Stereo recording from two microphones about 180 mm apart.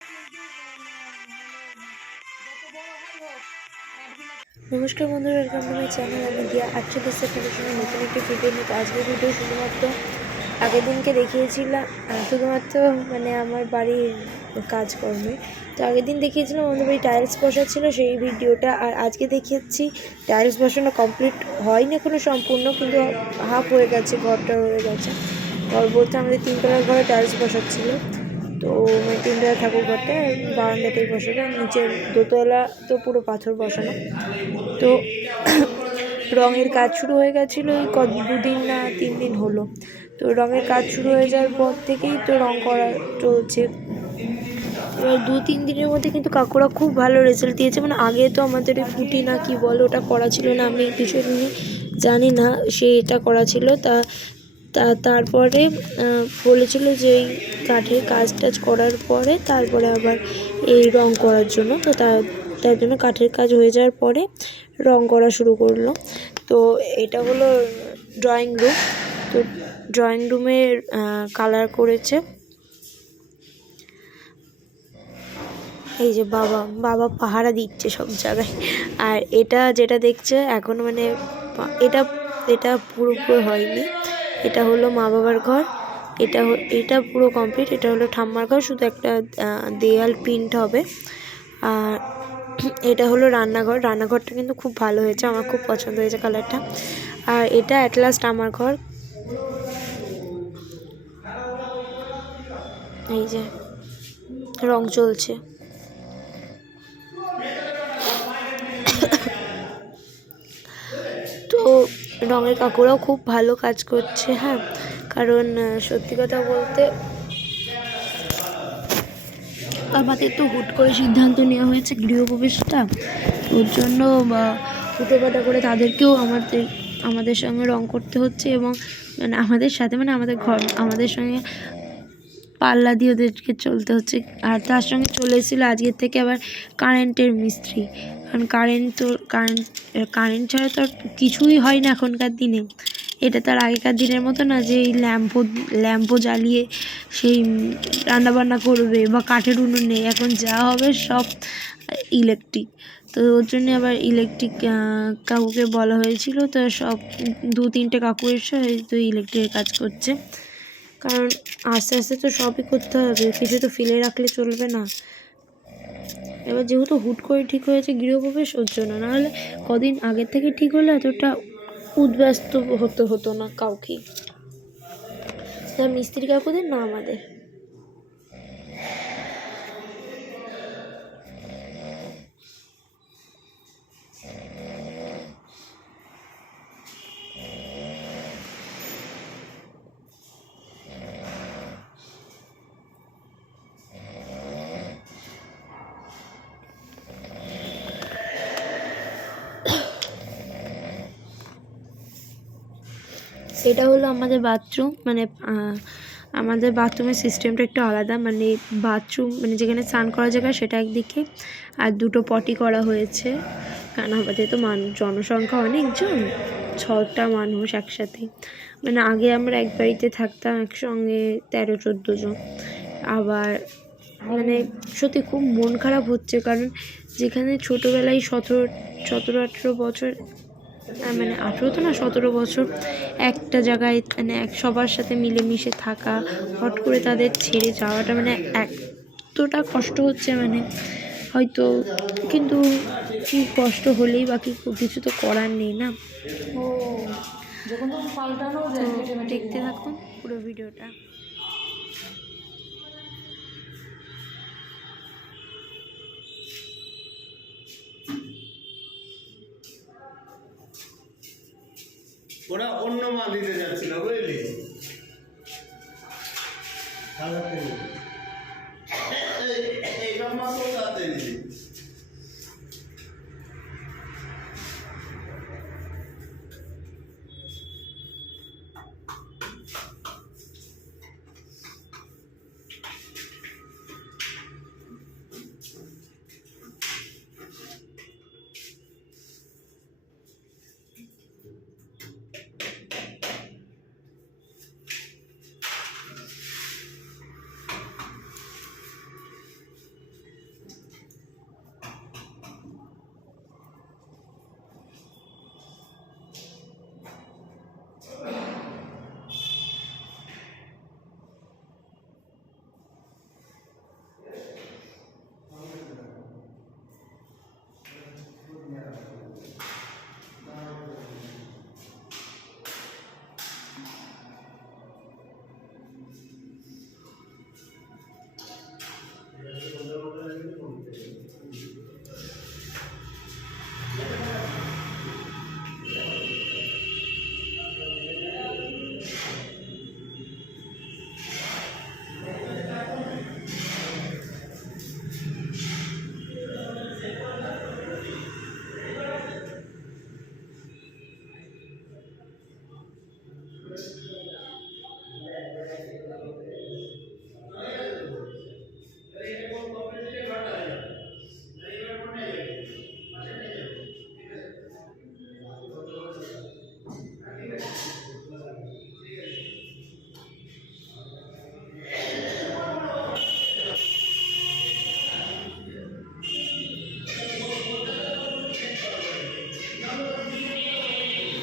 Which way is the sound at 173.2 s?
25° right (ahead or behind).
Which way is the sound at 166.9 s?
10° right (ahead or behind).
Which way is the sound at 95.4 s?
5° left (ahead or behind).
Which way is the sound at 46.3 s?
10° left (ahead or behind).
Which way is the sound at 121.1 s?
65° left (ahead or behind).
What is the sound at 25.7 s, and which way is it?
A woman's voice, 15° right (ahead or behind).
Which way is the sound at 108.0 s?
10° left (ahead or behind).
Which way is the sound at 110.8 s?
Centre (ahead or behind).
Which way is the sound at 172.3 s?
5° right (ahead or behind).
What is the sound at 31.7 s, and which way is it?
A woman's voice, 15° right (ahead or behind).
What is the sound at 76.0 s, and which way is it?
Speech, 5° left (ahead or behind).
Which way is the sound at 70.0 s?
10° left (ahead or behind).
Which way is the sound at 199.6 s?
25° right (ahead or behind).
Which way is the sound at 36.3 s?
10° right (ahead or behind).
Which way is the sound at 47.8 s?
5° left (ahead or behind).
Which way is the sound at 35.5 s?
15° right (ahead or behind).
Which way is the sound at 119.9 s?
40° left (ahead or behind).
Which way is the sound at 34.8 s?
10° right (ahead or behind).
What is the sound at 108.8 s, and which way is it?
Cough, centre (ahead or behind).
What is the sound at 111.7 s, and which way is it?
Speech, centre (ahead or behind).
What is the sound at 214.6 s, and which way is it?
A woman's voice, centre (ahead or behind).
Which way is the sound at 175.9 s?
30° right (ahead or behind).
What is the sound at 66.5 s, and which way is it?
Speech, 10° left (ahead or behind).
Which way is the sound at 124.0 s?
Centre (ahead or behind).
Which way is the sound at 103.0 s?
5° left (ahead or behind).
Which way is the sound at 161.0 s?
15° right (ahead or behind).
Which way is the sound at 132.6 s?
Centre (ahead or behind).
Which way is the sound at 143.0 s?
Centre (ahead or behind).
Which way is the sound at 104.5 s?
5° left (ahead or behind).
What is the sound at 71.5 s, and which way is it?
Speech, 5° left (ahead or behind).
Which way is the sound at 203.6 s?
20° right (ahead or behind).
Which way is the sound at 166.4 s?
15° right (ahead or behind).